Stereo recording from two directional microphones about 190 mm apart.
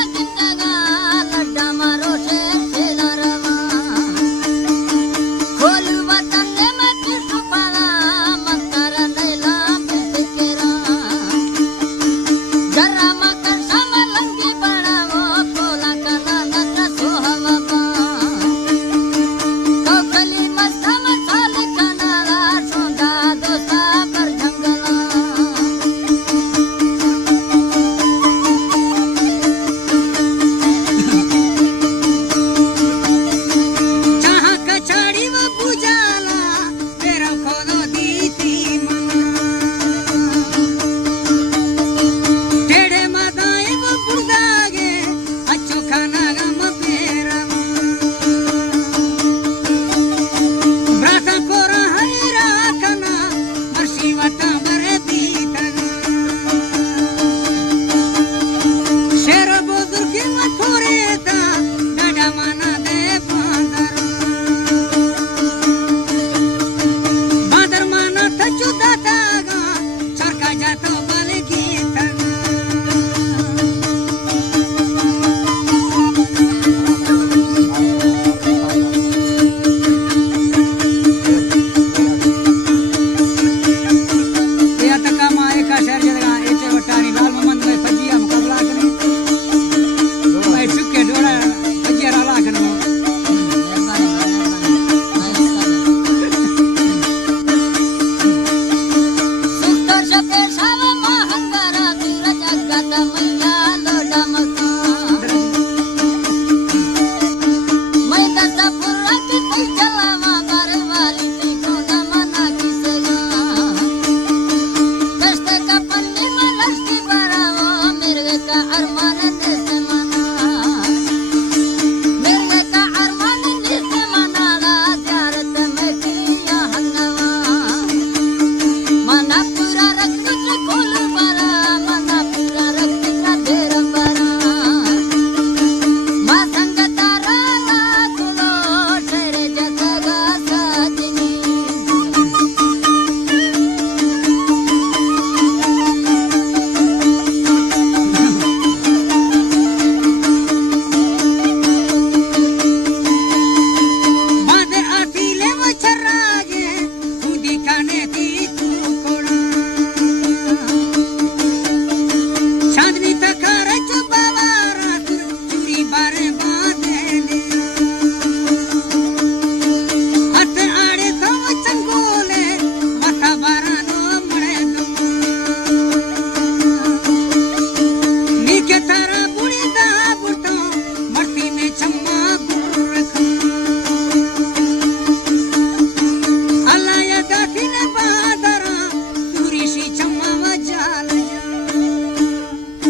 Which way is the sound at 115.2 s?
20° left (ahead or behind).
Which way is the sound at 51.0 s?
60° left (ahead or behind).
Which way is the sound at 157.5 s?
60° left (ahead or behind).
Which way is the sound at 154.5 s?
60° left (ahead or behind).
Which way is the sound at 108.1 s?
20° left (ahead or behind).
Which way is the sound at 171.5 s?
55° left (ahead or behind).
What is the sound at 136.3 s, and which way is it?
Music, 15° left (ahead or behind).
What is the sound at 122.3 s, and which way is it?
Music, 20° left (ahead or behind).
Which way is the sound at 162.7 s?
65° left (ahead or behind).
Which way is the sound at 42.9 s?
60° left (ahead or behind).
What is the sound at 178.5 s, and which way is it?
Music, 65° left (ahead or behind).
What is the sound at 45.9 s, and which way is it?
Music, 60° left (ahead or behind).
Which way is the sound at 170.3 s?
60° left (ahead or behind).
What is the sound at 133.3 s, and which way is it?
Music, 15° left (ahead or behind).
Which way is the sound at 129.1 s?
20° left (ahead or behind).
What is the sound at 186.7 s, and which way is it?
Music, 60° left (ahead or behind).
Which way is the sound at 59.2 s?
55° left (ahead or behind).